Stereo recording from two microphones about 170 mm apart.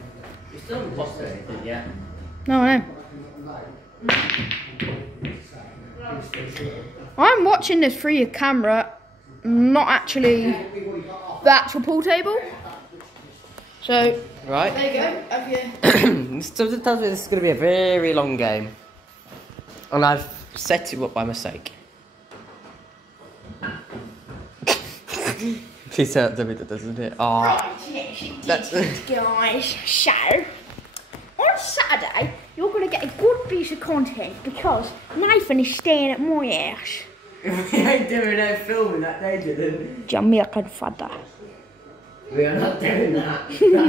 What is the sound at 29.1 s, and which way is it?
A woman's voice, 90° left.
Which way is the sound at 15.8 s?
10° left (ahead or behind).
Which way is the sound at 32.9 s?
10° left (ahead or behind).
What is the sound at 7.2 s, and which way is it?
A woman's voice, centre (ahead or behind).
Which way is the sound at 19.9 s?
25° left (ahead or behind).